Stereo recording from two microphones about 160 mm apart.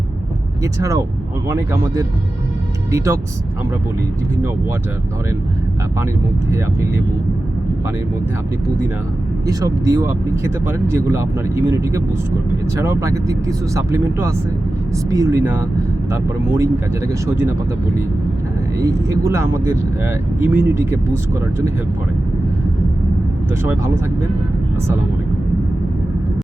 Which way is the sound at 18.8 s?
20° right (ahead or behind).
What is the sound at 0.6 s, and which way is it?
Speech, 20° right (ahead or behind).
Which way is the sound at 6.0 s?
15° right (ahead or behind).